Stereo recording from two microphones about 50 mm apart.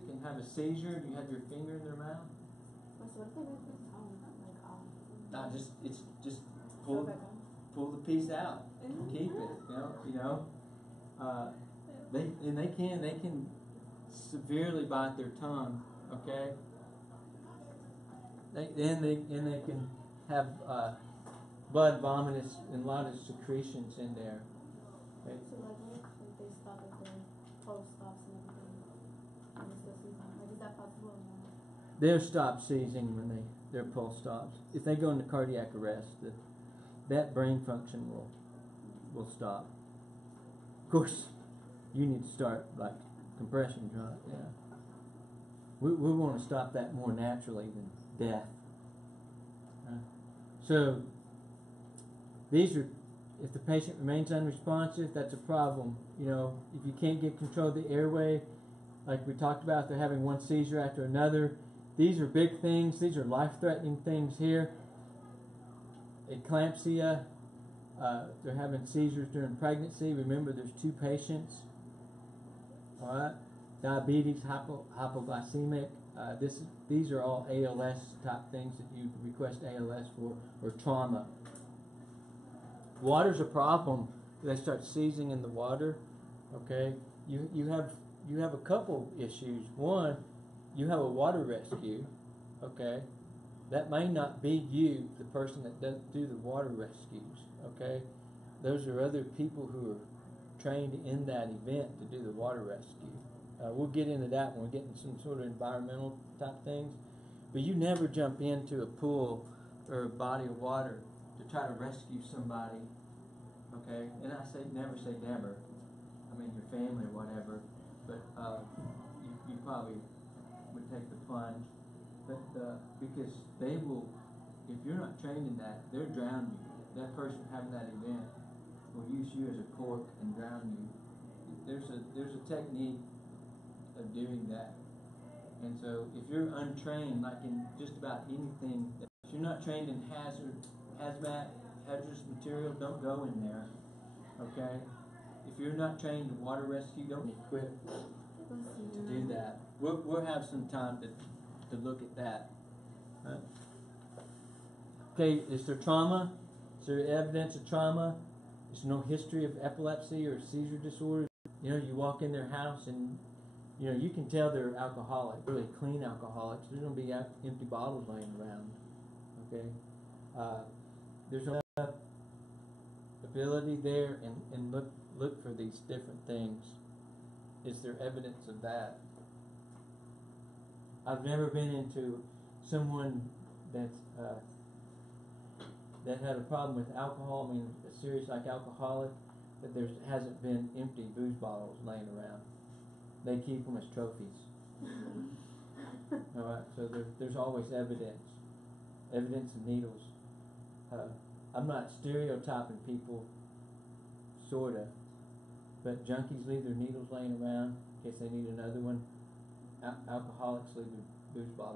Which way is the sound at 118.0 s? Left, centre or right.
Centre.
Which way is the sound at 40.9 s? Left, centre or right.
Right.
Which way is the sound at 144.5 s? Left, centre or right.
Centre.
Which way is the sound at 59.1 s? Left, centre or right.
Right.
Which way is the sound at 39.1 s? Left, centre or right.
Right.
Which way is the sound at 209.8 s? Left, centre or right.
Right.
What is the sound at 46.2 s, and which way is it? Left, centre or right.
A man's voice, right.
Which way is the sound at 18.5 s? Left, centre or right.
Centre.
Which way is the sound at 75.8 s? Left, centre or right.
Centre.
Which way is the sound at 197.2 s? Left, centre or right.
Right.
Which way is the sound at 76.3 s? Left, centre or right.
Right.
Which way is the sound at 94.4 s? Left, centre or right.
Right.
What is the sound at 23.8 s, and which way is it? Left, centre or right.
A man's voice, centre.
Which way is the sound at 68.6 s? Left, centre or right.
Right.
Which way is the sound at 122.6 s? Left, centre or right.
Centre.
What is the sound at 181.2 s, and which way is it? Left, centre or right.
Speech, right.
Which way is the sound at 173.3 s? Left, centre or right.
Right.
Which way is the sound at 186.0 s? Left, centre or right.
Right.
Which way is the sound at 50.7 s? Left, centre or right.
Right.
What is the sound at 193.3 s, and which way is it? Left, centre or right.
Speech, right.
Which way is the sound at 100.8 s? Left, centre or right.
Right.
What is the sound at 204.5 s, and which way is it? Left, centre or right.
Speech, right.